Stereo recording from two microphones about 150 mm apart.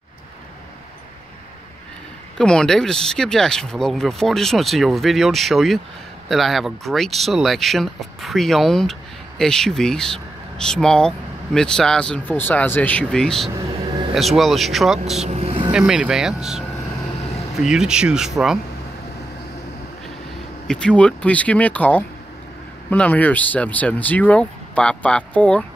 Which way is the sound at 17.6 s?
5° right (ahead or behind).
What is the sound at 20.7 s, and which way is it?
Speech, 5° left (ahead or behind).